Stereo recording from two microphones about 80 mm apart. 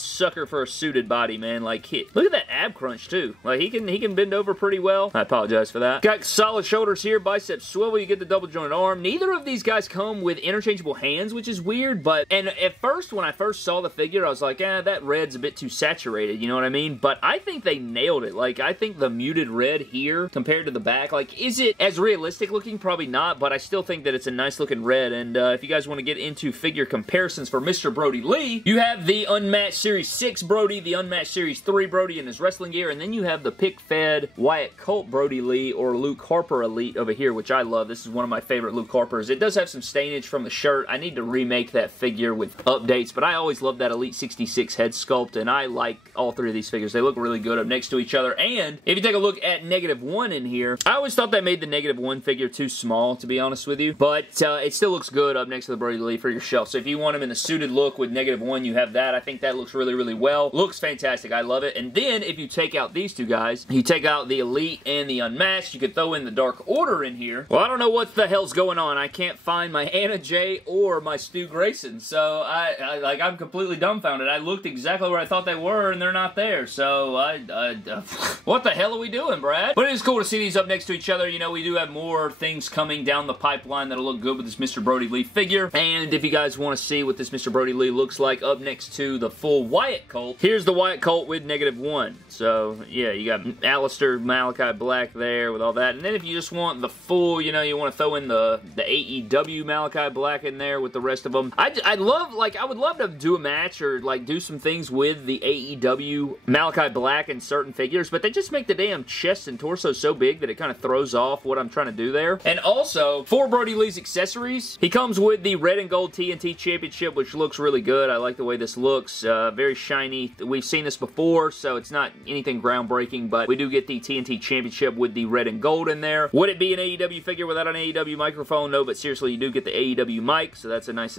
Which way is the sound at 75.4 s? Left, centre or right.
Right.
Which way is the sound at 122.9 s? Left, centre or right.
Centre.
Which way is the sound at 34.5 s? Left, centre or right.
Left.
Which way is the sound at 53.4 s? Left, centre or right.
Right.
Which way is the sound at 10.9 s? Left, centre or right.
Right.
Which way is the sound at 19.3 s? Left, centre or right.
Right.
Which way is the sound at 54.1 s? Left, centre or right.
Right.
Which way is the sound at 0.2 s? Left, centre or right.
Centre.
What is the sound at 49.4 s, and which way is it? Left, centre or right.
A man's voice, right.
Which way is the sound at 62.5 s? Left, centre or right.
Right.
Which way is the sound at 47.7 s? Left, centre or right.
Centre.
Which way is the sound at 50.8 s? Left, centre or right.
Centre.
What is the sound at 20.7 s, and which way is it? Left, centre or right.
Speech, right.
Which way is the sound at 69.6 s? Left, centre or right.
Right.